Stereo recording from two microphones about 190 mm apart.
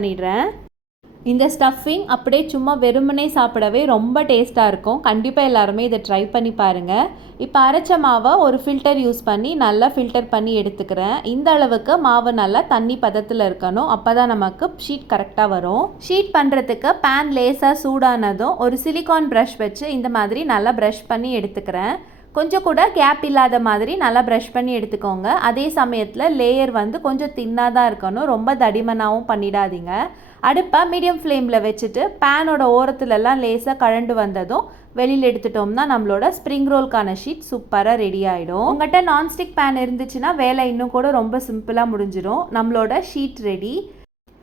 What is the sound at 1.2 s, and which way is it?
A woman's voice, 35° right (ahead or behind).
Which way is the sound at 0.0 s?
5° right (ahead or behind).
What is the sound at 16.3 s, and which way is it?
A woman's voice, centre (ahead or behind).